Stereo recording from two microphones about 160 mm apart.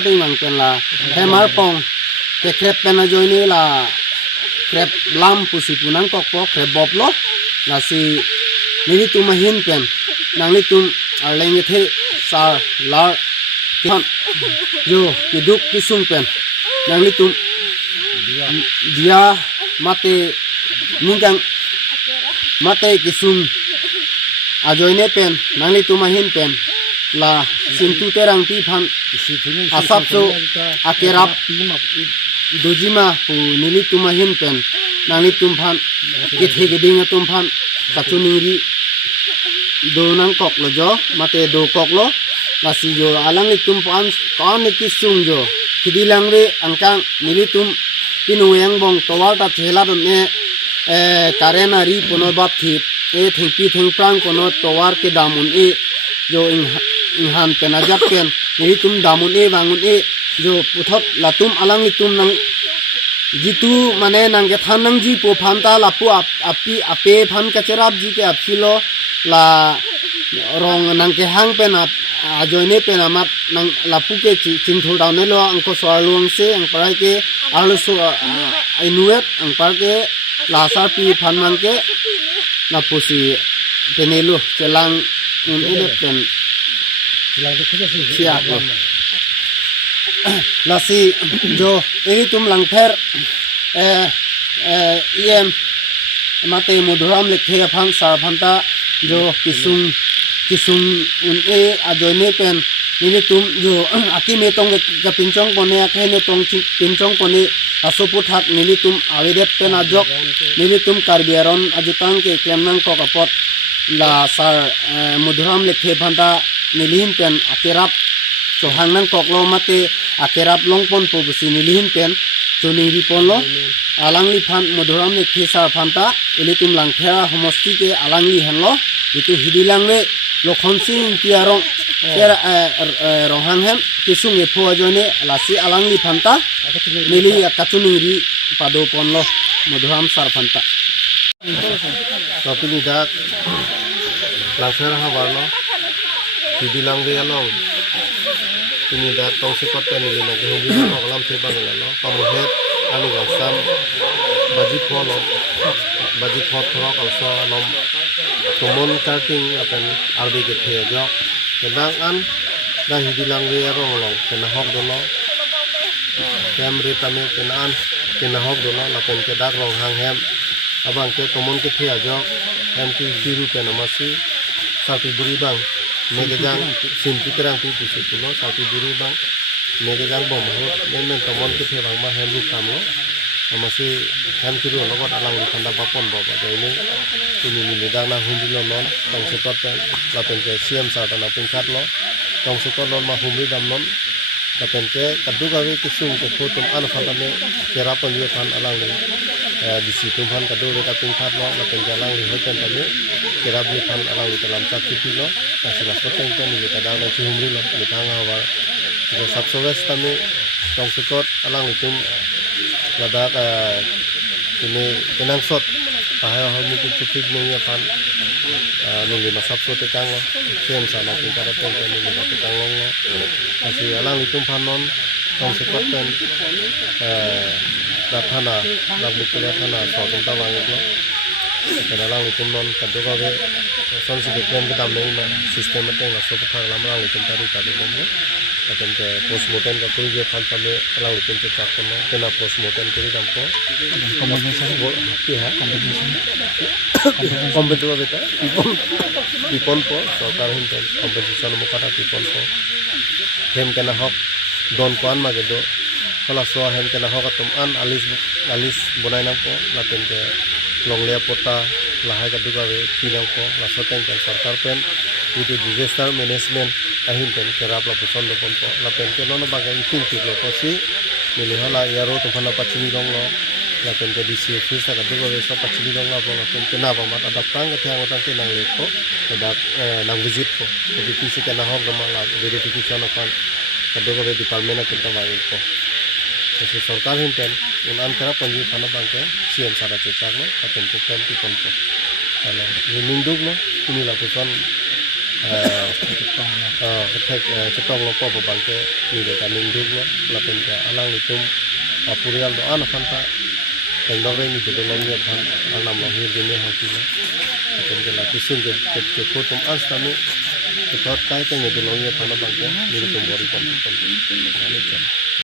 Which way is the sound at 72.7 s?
30° left (ahead or behind).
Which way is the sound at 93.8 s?
35° left (ahead or behind).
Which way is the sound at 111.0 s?
30° left (ahead or behind).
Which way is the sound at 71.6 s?
25° left (ahead or behind).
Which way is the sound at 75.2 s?
30° left (ahead or behind).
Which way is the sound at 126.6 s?
20° left (ahead or behind).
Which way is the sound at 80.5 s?
10° left (ahead or behind).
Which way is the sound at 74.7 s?
10° left (ahead or behind).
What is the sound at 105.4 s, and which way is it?
Insect, 15° left (ahead or behind).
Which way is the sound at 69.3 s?
30° left (ahead or behind).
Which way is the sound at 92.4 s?
20° left (ahead or behind).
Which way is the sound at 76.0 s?
10° left (ahead or behind).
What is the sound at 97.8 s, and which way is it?
Insect, 15° left (ahead or behind).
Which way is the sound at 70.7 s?
30° left (ahead or behind).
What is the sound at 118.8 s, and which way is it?
Insect, 20° left (ahead or behind).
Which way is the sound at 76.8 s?
30° left (ahead or behind).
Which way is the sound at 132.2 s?
30° left (ahead or behind).